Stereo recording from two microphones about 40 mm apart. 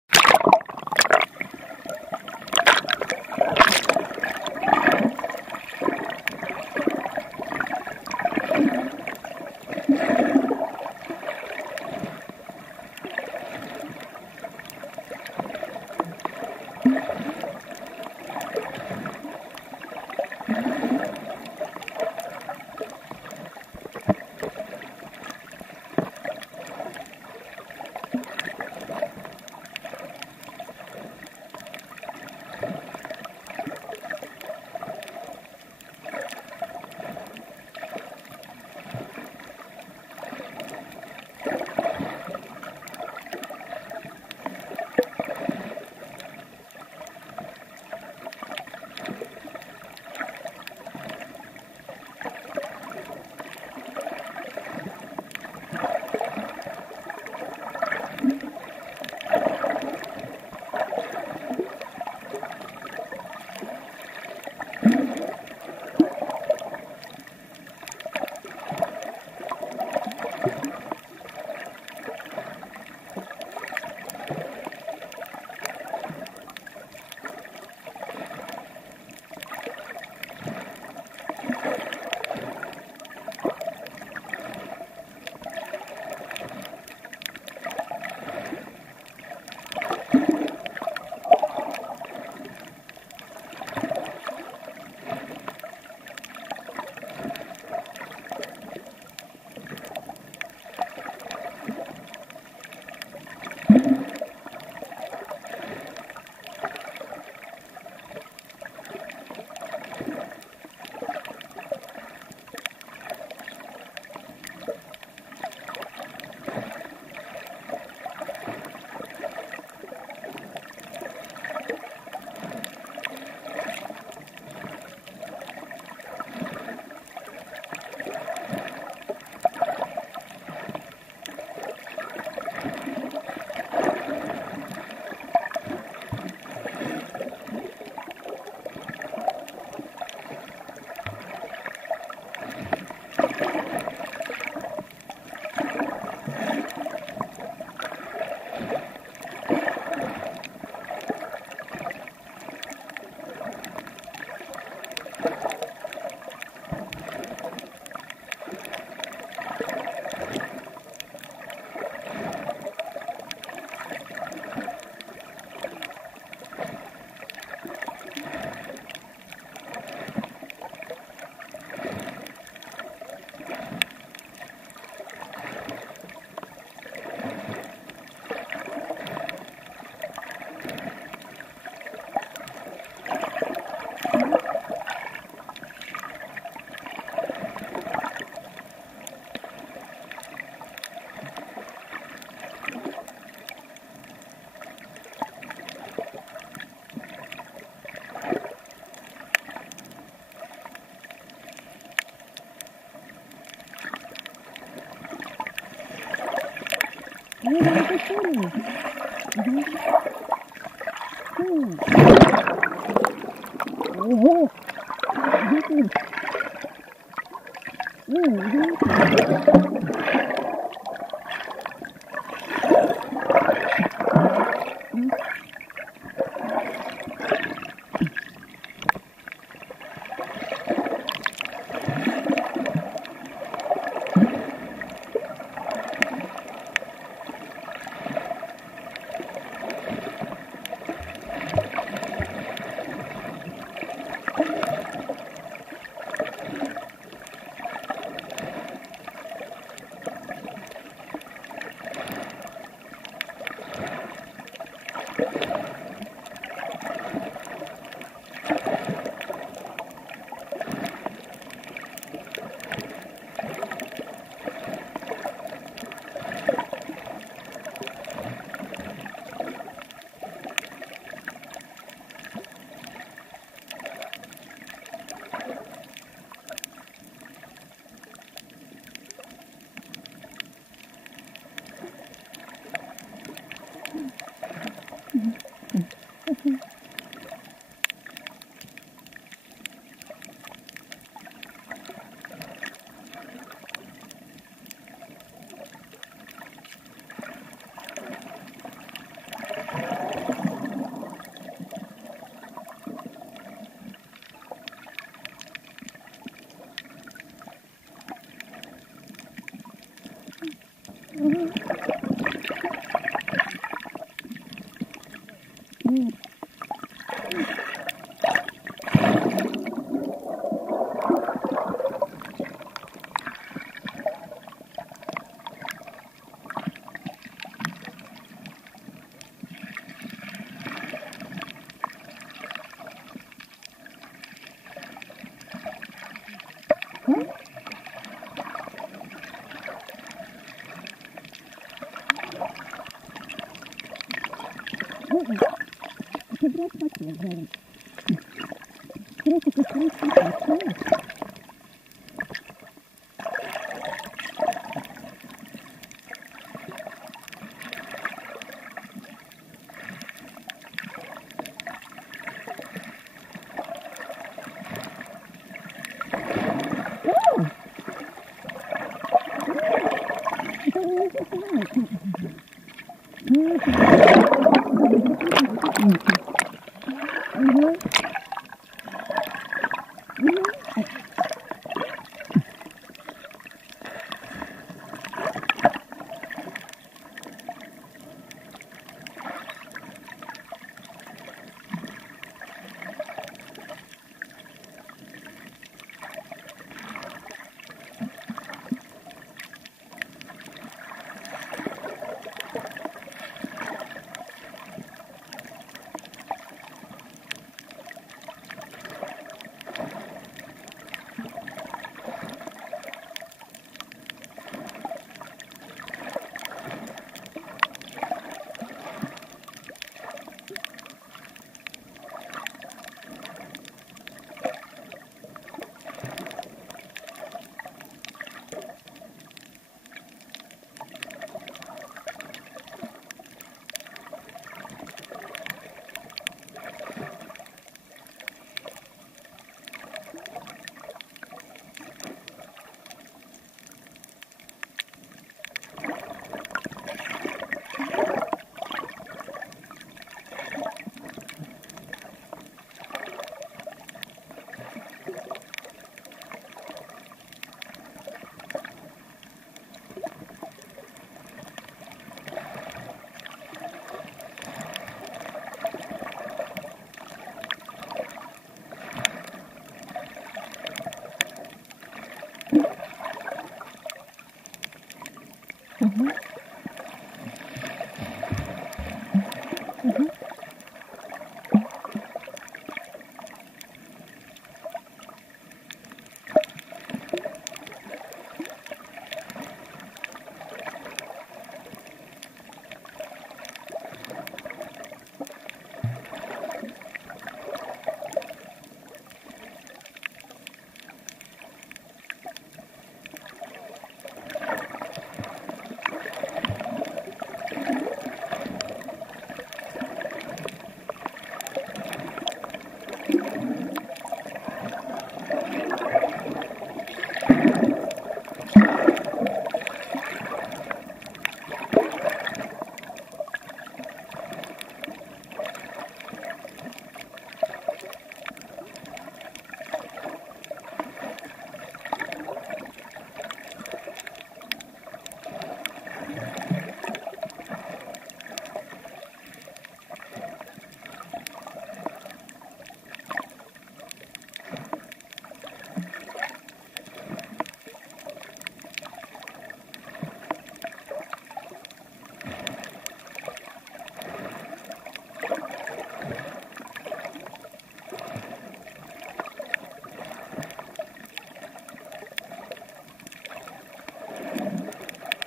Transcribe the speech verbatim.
Ого! Собрать пакет, говорит. Просто посмотреть пакет, понимаешь? Угу. Угу.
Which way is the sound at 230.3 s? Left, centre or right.
Left.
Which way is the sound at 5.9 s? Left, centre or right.
Centre.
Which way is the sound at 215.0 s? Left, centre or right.
Centre.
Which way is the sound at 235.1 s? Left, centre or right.
Right.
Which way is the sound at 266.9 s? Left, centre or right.
Centre.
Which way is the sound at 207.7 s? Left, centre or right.
Right.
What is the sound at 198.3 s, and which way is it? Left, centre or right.
Toilet flush, centre.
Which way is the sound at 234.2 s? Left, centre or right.
Left.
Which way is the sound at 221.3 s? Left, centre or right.
Centre.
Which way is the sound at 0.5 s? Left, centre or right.
Right.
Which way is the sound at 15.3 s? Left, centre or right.
Centre.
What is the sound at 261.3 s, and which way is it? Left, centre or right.
Water, right.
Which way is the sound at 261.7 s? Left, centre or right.
Centre.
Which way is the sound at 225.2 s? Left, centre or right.
Centre.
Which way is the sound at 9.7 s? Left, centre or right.
Left.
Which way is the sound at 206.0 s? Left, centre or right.
Right.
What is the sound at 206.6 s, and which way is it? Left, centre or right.
Water, right.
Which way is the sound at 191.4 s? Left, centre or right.
Centre.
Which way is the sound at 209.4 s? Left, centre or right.
Centre.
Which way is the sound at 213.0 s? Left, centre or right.
Centre.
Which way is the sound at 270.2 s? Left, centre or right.
Centre.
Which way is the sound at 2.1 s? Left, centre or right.
Left.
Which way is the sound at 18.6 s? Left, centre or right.
Centre.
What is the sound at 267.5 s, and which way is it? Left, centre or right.
Water, right.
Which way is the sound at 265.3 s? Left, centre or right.
Left.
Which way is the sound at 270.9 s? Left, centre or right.
Centre.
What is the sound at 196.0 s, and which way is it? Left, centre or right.
Toilet flush, right.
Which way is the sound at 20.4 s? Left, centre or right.
Left.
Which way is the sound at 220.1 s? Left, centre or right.
Centre.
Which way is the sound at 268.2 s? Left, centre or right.
Centre.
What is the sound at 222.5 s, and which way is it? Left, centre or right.
Toilet flush, centre.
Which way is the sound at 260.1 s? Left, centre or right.
Centre.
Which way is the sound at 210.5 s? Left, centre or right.
Right.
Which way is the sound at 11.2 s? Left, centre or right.
Right.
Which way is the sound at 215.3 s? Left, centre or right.
Centre.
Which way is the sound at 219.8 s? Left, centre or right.
Centre.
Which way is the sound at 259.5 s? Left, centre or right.
Right.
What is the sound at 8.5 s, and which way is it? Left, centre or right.
Toilet flush, right.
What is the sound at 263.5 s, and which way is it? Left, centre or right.
Water, right.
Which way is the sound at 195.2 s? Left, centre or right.
Left.